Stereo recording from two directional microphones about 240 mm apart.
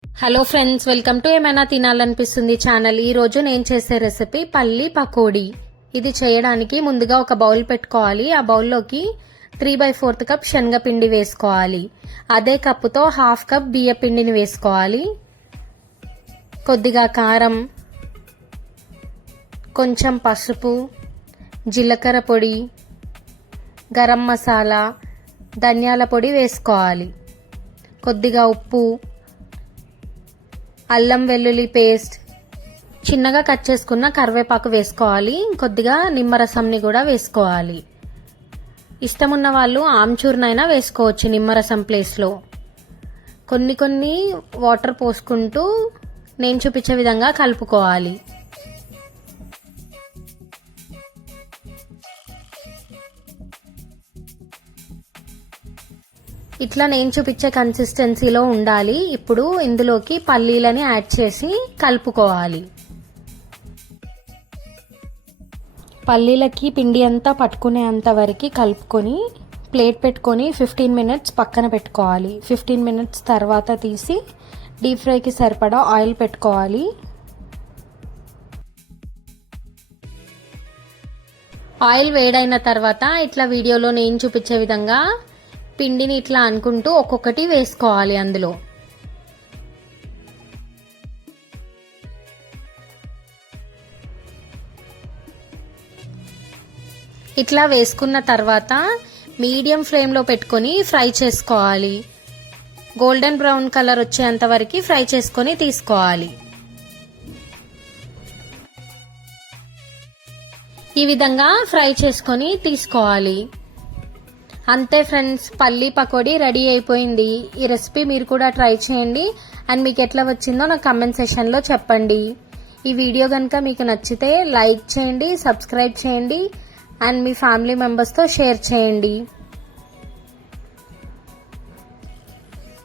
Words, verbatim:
Hello friends, welcome to ఏమైనా తినాలనిపిస్తుంది channel. ఈ రోజు నేను చేసే రెసిపీ పల్లి పకోడీ. ఇది చేయడానికి ముందుగా ఒక బౌల్ పెట్టుకోవాలి. ఆ బౌల్లోకి త్రీ బై ఫోర్త్ కప్ శనగపిండి వేసుకోవాలి. అదే కప్పుతో హాఫ్ కప్ బియ్య పిండిని వేసుకోవాలి. కొద్దిగా కారం, కొంచెం పసుపు, జీలకర్ర పొడి, గరం మసాలా, ధనియాల పొడి వేసుకోవాలి. కొద్దిగా ఉప్పు, అల్లం వెల్లుల్లి పేస్ట్, చిన్నగా కట్ చేసుకున్న కరివేపాకు వేసుకోవాలి. కొద్దిగా నిమ్మరసంని కూడా వేసుకోవాలి. ఇష్టం ఉన్న వాళ్ళు ఆమ్చూర్నైనా వేసుకోవచ్చు నిమ్మరసం ప్లేస్లో. కొన్ని కొన్ని వాటర్ పోసుకుంటూ నేను చూపించే విధంగా కలుపుకోవాలి. ఇట్లా నేను చూపించే కన్సిస్టెన్సీలో ఉండాలి. ఇప్పుడు ఇందులోకి పల్లీలని యాడ్ చేసి కలుపుకోవాలి. పల్లీలకి పిండి అంతా పట్టుకునేంత వరకు కలుపుకొని ప్లేట్ పెట్టుకొని ఫిఫ్టీన్ మినిట్స్ పక్కన పెట్టుకోవాలి. ఫిఫ్టీన్ మినిట్స్ తర్వాత తీసి డీప్ ఫ్రైకి సరిపడా ఆయిల్ పెట్టుకోవాలి. ఆయిల్ వేడైన తర్వాత ఇట్లా వీడియోలో నేను చూపించే విధంగా పిండిని ఇట్లా అనుకుంటూ ఒక్కొక్కటి వేసుకోవాలి. అందులో ఇట్లా వేసుకున్న తర్వాత మీడియం ఫ్లేమ్లో పెట్టుకొని ఫ్రై చేసుకోవాలి. గోల్డెన్ బ్రౌన్ కలర్ వచ్చేంత వరకు ఫ్రై చేసుకొని తీసుకోవాలి. ఈ విధంగా ఫ్రై చేసుకొని తీసుకోవాలి. అంతే ఫ్రెండ్స్, పల్లి పకోడీ రెడీ అయిపోయింది. ఈ రెసిపీ మీరు కూడా ట్రై చేయండి. అండ్ మీకు ఎట్లా వచ్చిందో నాకు కామెంట్ సెక్షన్లో చెప్పండి. ఈ వీడియో కనుక మీకు నచ్చితే లైక్ చేయండి, సబ్స్క్రైబ్ చేయండి అండ్ మీ ఫ్యామిలీ మెంబర్స్తో షేర్ చేయండి.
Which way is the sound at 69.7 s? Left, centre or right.
Right.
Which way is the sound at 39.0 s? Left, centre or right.
Centre.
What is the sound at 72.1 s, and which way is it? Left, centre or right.
A woman's voice, right.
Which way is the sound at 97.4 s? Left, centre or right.
Centre.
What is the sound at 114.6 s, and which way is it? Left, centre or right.
A woman's voice, centre.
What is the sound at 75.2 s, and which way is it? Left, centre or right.
Speech, centre.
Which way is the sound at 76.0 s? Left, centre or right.
Right.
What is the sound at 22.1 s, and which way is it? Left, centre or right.
A woman's voice, centre.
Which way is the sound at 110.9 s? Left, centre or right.
Right.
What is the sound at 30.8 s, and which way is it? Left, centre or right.
A woman's voice, centre.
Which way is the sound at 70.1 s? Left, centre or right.
Centre.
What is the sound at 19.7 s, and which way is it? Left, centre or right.
A woman's voice, centre.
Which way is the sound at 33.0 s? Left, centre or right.
Right.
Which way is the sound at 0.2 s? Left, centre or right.
Right.